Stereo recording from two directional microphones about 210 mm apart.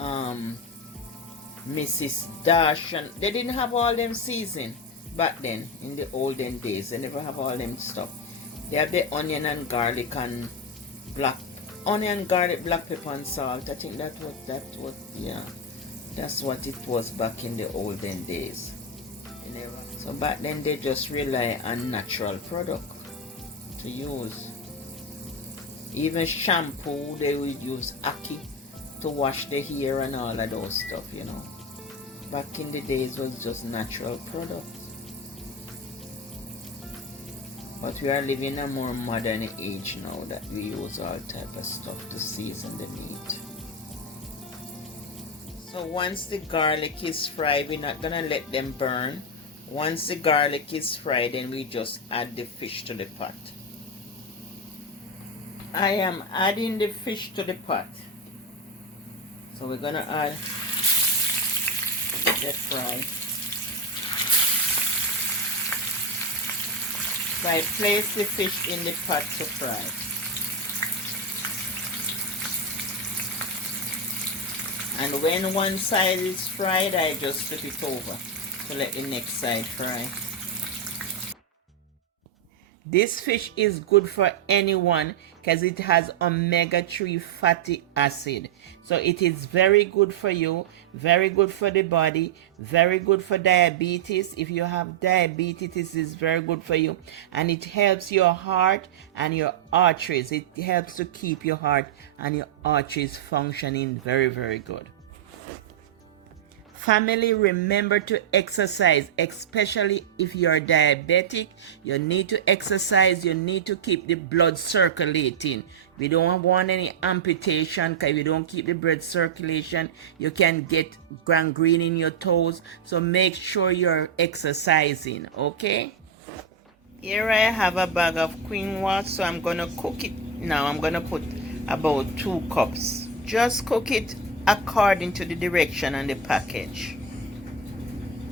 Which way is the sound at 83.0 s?
50° left (ahead or behind).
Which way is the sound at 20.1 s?
30° left (ahead or behind).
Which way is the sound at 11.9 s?
30° left (ahead or behind).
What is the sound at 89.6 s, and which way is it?
A woman's voice, 65° left (ahead or behind).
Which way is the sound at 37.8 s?
35° left (ahead or behind).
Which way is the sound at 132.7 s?
30° right (ahead or behind).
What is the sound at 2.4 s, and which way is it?
Speech, 30° left (ahead or behind).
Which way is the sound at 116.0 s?
55° left (ahead or behind).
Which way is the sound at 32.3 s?
35° left (ahead or behind).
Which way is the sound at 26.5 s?
30° left (ahead or behind).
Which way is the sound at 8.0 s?
30° left (ahead or behind).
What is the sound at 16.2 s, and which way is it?
Speech, 30° left (ahead or behind).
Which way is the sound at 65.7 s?
5° left (ahead or behind).